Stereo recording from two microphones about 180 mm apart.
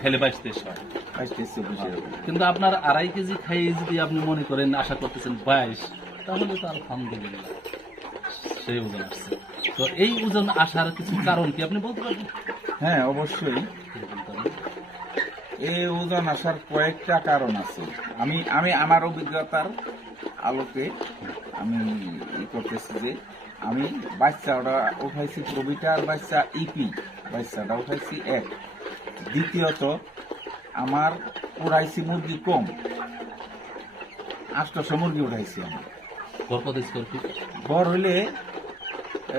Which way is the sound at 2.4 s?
10° left (ahead or behind).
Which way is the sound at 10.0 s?
10° left (ahead or behind).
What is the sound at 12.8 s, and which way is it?
A man's voice, 15° right (ahead or behind).